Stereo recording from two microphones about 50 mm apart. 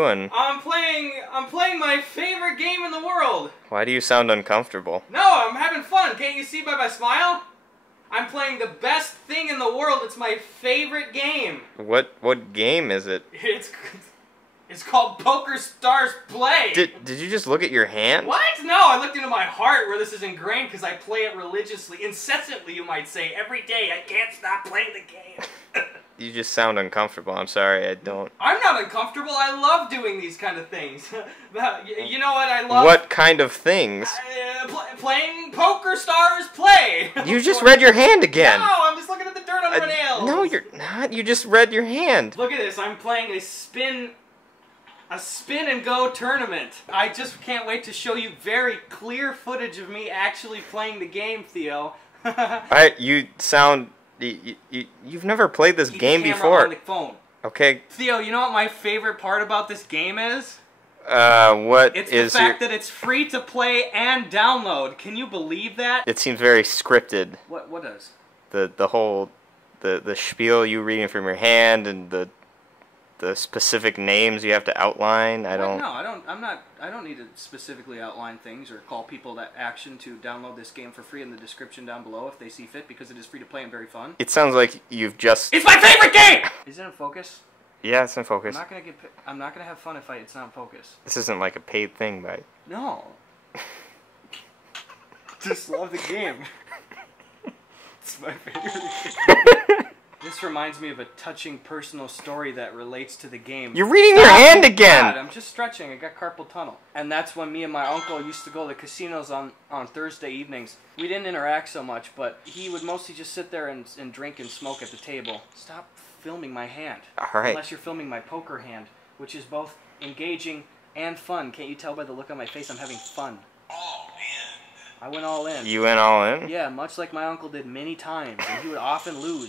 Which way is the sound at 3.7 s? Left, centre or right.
Right.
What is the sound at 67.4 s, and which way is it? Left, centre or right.
Speech, centre.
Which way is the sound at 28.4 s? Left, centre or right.
Centre.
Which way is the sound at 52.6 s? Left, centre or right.
Right.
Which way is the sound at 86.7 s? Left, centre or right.
Centre.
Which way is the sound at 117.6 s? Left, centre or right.
Centre.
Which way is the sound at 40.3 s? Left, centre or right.
Centre.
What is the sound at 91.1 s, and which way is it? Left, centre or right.
Speech, right.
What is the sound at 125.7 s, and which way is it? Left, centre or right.
Speech, right.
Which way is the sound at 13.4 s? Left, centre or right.
Centre.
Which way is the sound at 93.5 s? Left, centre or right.
Right.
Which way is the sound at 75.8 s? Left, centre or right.
Centre.